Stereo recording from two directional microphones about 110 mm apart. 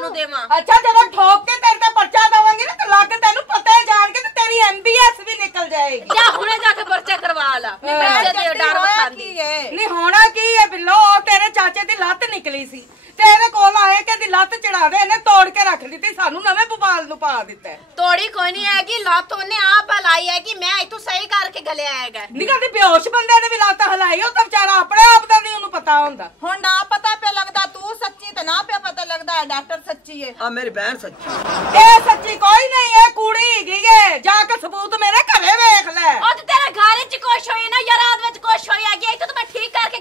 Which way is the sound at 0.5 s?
15° right (ahead or behind).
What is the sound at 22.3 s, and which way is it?
Speech, 15° right (ahead or behind).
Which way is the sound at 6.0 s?
5° right (ahead or behind).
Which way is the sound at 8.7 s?
15° left (ahead or behind).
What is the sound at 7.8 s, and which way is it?
Speech, 15° left (ahead or behind).